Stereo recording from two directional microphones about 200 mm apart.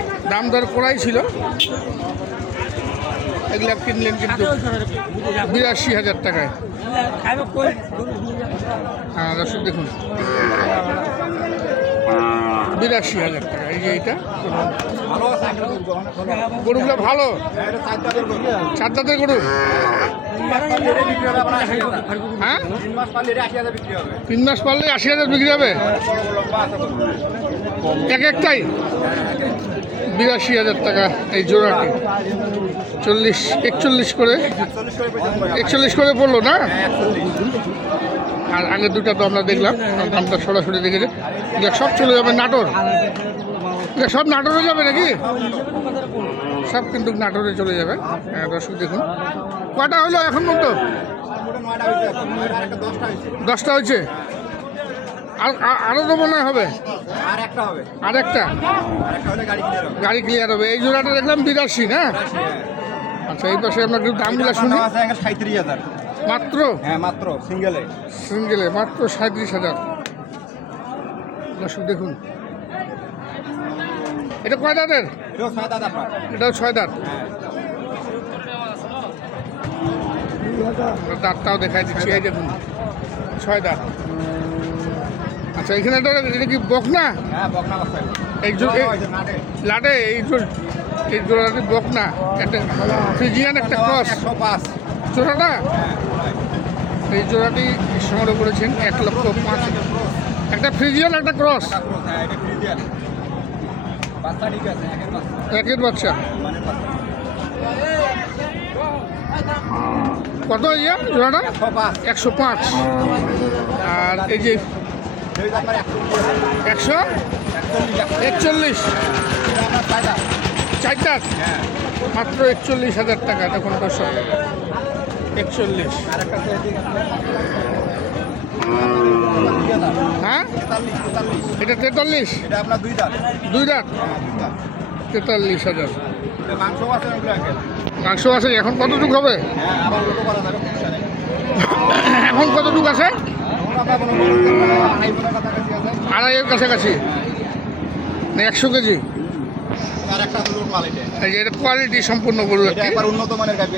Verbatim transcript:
দাম দর করাই ছিল, এগুলা কিনলেন কিন্তু বিরাশি হাজার টাকায়। হ্যাঁ দর্শক দেখুন বিরাশি হাজার টাকা। এই যে এইটা গরুগুলো ভালো, চার দাঁতের গরু। হ্যাঁ তিন মাস পারলে আশি হাজার বিক্রি হবে এক একটাই। বিরাশি হাজার টাকা এই জোড়াটি, চল্লিশ একচল্লিশ করে একচল্লিশ করে পড়লো না। আর আগের দুটা তো আমরা দেখলাম, দামটা সরাসরি দেখেছে। সব চলে যাবে নাটোর, সব নাটোরে যাবে নাকি? সব কিন্তু নাটোরে চলে যাবে। দর্শক দেখুন কটা হলো এখন পর্যন্ত? দশটা হয়েছে, আর আরও তো মনে হবে আর একটা গাড়ি ক্লিয়ার হবে। এই জোড়াটা দেখলাম বিরাশি না? আচ্ছা এই পাশে আমরা একটু দামগুলো শুনি। সাঁত্রিশ হাজার মাত্র, হ্যাঁ মাত্র সিঙ্গেলে সিঙ্গেলে মাত্র সাঁত্রিশ হাজার। দর্শক দেখুন এটা কয় দাঁতের? এটাও ছয় দাঁত। দাঁতটাও দেখাই দিচ্ছি, এই দেখুন ছয় দাঁত। আচ্ছা এখানে এটা কি বকনা? এই লাটে এই এই জোড়াটি বকনা, একটা ফ্রিজিয়ান একটা ক্রস। জোড়াটা এই জোড়াটি সংগ্রহ করেছেন এক লক্ষ পাঁচ। একটা ফ্রিজিয়ান একটা ক্রস, একের বাচ্চা। কত ইয়া জোড়াটা? একশো পাঁচ। আর এই যে একশো একচল্লিশ, চারটা মাত্র একচল্লিশ হাজার টাকা। তখন দর্শক একচল্লিশ। হ্যাঁ এটা তেতাল্লিশ, দুই দাঁত তেতাল্লিশ হাজার। মাংস আছে এখন কতটুকু হবে? এখন কতটুকু আছে? আড়াইয়ের কাছাকাছি, একশো কেজি। কোয়ালিটি সম্পূর্ণ গরু, উন্নত মানের।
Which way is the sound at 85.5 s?
15° left (ahead or behind).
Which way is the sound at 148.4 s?
5° left (ahead or behind).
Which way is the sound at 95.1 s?
10° left (ahead or behind).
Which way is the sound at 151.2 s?
10° left (ahead or behind).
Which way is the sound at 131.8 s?
15° left (ahead or behind).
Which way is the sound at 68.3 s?
10° left (ahead or behind).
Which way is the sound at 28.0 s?
5° right (ahead or behind).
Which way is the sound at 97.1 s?
15° left (ahead or behind).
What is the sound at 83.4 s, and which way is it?
Speech, 20° left (ahead or behind).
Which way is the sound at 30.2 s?
Centre (ahead or behind).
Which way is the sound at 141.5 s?
5° left (ahead or behind).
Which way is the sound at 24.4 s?
5° left (ahead or behind).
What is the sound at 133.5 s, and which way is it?
Speech, 15° left (ahead or behind).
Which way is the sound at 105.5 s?
10° left (ahead or behind).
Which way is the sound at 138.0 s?
5° left (ahead or behind).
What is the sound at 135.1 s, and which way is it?
Speech, 10° left (ahead or behind).